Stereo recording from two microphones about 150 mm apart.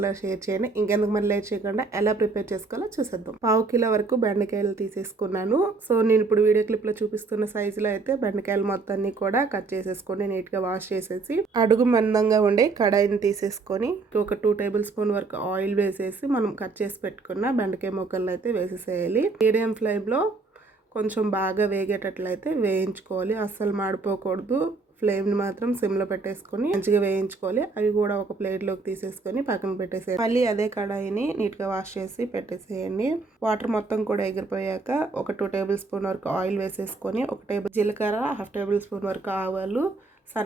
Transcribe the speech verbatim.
Share చేయండి. ఇంకెందుకు మరి లేట్ చేయకుండా ఎలా ప్రిపేర్ చేసుకోవాలో చూసేద్దాం. పావు కిలో వరకు బెండకాయలు తీసేసుకున్నాను. సో నేను ఇప్పుడు వీడియో క్లిప్ లో చూపిస్తున్న సైజులో అయితే బెండకాయలు మొత్తాన్ని కూడా కట్ చేసేసుకొని నీట్ గా వాష్ చేసేసి అడుగు మందంగా ఉండే కడాయిని తీసేసుకొని ఒక టూ టేబుల్ స్పూన్ వరకు ఆయిల్ వేసేసి మనం కట్ చేసి పెట్టుకున్న బెండకాయ ముక్కలను అయితే వేసేసేయాలి. మీడియం ఫ్లేమ్ లో కొంచెం బాగా వేగేటట్లయితే వేయించుకోవాలి. అస్సలు మాడిపోకూడదు. ఫ్లేమ్ని మాత్రం సిమ్లో పెట్టేసుకొని మంచిగా వేయించుకోవాలి. అవి కూడా ఒక ప్లేట్లోకి తీసేసుకొని పక్కన పెట్టేసేయండి. మళ్ళీ అదే కడాయిని నీట్గా వాష్ చేసి పెట్టేసేయండి. వాటర్ మొత్తం కూడా ఎగిరిపోయాక ఒక టూ టేబుల్ స్పూన్ వరకు ఆయిల్ వేసేసుకొని ఒక టేబుల్ జీలకర్ర, హాఫ్ టేబుల్ స్పూన్ వరకు ఆవాలు,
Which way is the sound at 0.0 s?
20° right (ahead or behind).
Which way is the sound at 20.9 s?
10° right (ahead or behind).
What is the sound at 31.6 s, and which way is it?
Speech, 15° right (ahead or behind).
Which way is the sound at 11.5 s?
25° right (ahead or behind).